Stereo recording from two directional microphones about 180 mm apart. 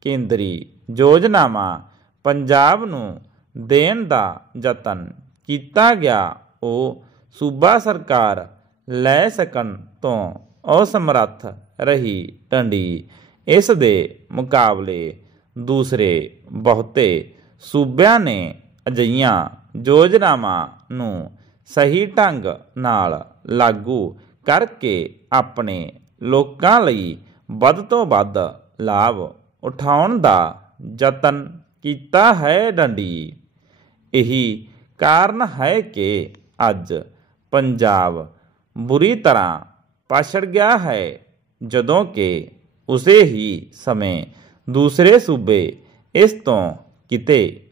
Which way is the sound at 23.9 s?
25° right (ahead or behind).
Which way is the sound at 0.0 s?
25° right (ahead or behind).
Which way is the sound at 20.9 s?
15° right (ahead or behind).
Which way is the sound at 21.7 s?
25° right (ahead or behind).